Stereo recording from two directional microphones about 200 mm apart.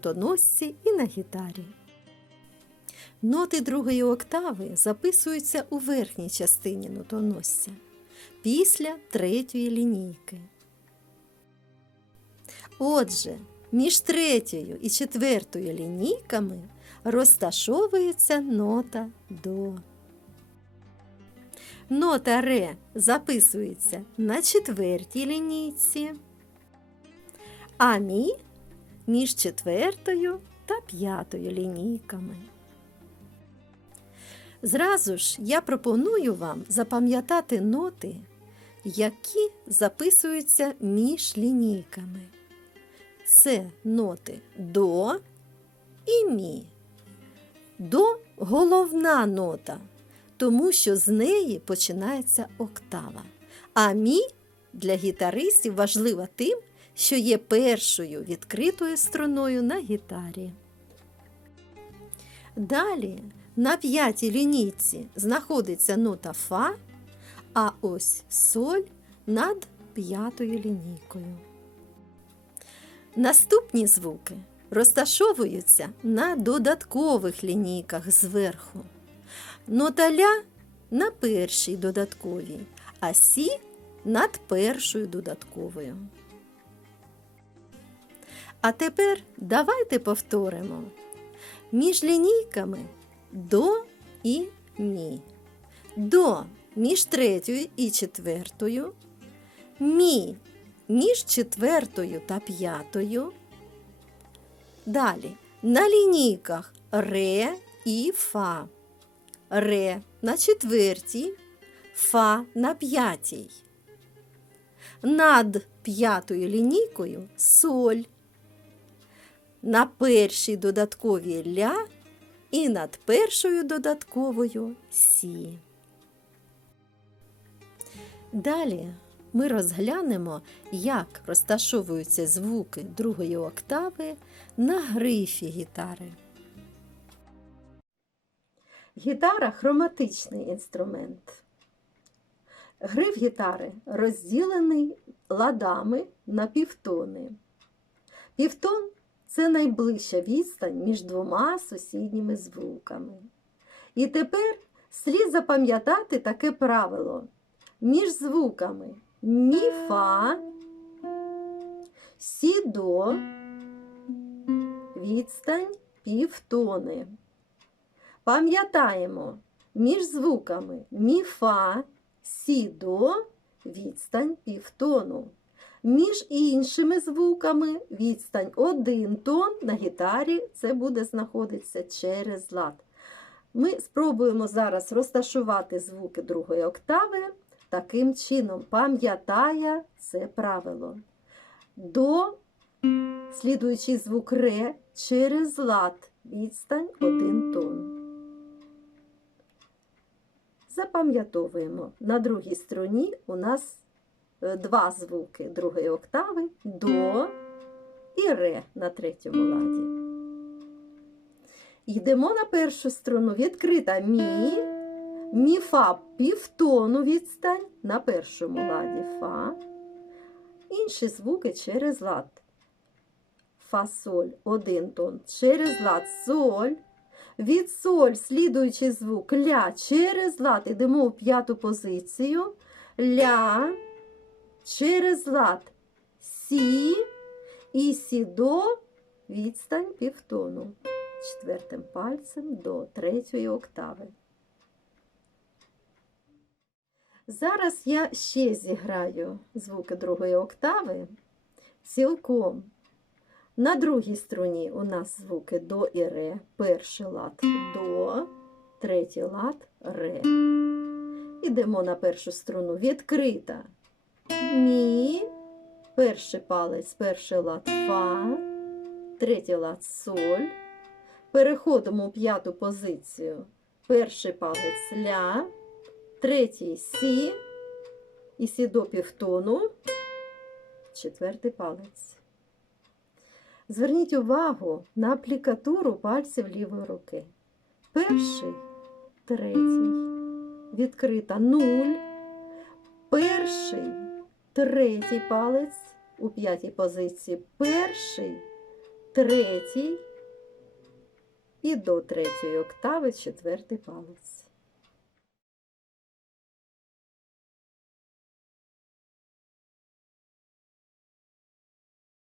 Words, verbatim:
флейтоносці і на гітарі. Ноти другої октави записуються у верхній частині нотоносця, після третьої лінійки. Отже, між третьою і четвертою лінійками розташовується нота до. Нота ре записується на четвертій лінійці, а мі між четвертою та п'ятою лінійками. Зразу ж я пропоную вам запам'ятати ноти, які записуються між лінійками. Це ноти до і мі. До – головна нота, тому що з неї починається октава. А мі для гітаристів важлива тим, що є першою відкритою струною на гітарі. Далі на п'ятій лінійці знаходиться нота фа, а ось соль над п'ятою лінійкою. Наступні звуки розташовуються на додаткових лінійках зверху. Нота ля на першій додатковій, а сі над першою додатковою. А тепер давайте повторимо. Між лінійками до і мі. До між третьою і четвертою, мі між четвертою та п'ятою. Далі на лінійках ре і фа. Ре на четвертій, фа на п'ятій. Над п'ятою лінійкою соль. На першій додатковій ля і над першою додатковою сі. Далі ми розглянемо, як розташовуються звуки другої октави на грифі гітари. Гітара – хроматичний інструмент. Гриф гітари розділений ладами на півтони. Півтон – це найближча відстань між двома сусідніми звуками. І тепер слід запам'ятати таке правило. Між звуками мі-фа, сі-до відстань півтони. Пам'ятаємо, між звуками мі-фа, сі-до відстань півтону. Між іншими звуками відстань один тон, на гітарі це буде знаходитися через лад. Ми спробуємо зараз розташувати звуки другої октави таким чином, пам'ятає це правило. До, слідуючий звук ре через лад, відстань один тон. Запам'ятовуємо, на другій струні у нас два звуки другої октави, до і ре на третьому ладі. Йдемо на першу струну, відкрита мі, мі-фа півтону відстань на першому ладі фа. Інші звуки через лад. Фа-соль один тон, через лад соль. Від соль слідуючий звук ля через лад, йдемо у п'яту позицію. Ля, через лад сі і сі-до відстань півтону. Четвертим пальцем до третьої октави. Зараз я ще зіграю звуки другої октави цілком. На другій струні у нас звуки до і ре. Перший лад до, третій лад ре. Ідемо на першу струну, відкрита мі, перший палець, перший лад фа, третій лад соль. Переходимо у п'яту позицію. Перший палець ля, третій сі і сі до півтону, четвертий палець. Зверніть увагу на аплікатуру пальців лівої руки. Перший, третій, відкрита нуль, перший, третій палець у п'ятій позиції, перший, третій і до третьої октави четвертий палець.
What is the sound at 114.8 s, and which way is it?
Speech, centre (ahead or behind).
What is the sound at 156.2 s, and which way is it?
Speech, 25° left (ahead or behind).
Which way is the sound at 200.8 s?
20° left (ahead or behind).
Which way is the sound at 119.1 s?
Centre (ahead or behind).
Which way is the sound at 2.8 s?
Centre (ahead or behind).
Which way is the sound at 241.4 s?
20° left (ahead or behind).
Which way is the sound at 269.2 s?
25° left (ahead or behind).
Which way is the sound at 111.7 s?
5° right (ahead or behind).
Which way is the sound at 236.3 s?
20° left (ahead or behind).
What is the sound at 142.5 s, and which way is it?
Speech, 20° left (ahead or behind).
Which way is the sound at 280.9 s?
25° left (ahead or behind).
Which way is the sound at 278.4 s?
25° left (ahead or behind).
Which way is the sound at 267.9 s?
25° left (ahead or behind).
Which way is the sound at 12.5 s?
Centre (ahead or behind).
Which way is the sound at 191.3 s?
25° left (ahead or behind).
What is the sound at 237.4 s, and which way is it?
A woman's voice, 20° left (ahead or behind).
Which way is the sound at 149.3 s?
20° left (ahead or behind).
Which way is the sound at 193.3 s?
25° left (ahead or behind).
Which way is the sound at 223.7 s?
25° left (ahead or behind).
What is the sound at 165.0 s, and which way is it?
Music, 25° left (ahead or behind).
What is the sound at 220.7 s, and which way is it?
Speech, 25° left (ahead or behind).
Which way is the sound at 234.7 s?
25° left (ahead or behind).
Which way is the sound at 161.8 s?
25° left (ahead or behind).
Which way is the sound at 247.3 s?
25° left (ahead or behind).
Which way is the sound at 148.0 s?
25° left (ahead or behind).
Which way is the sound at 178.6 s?
25° left (ahead or behind).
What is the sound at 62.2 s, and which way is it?
A woman's voice, 5° left (ahead or behind).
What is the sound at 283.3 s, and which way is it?
Speech, 25° left (ahead or behind).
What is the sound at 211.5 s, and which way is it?
Speech, 25° left (ahead or behind).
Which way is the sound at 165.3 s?
25° left (ahead or behind).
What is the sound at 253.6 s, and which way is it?
A woman's voice, 25° left (ahead or behind).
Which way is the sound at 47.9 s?
5° right (ahead or behind).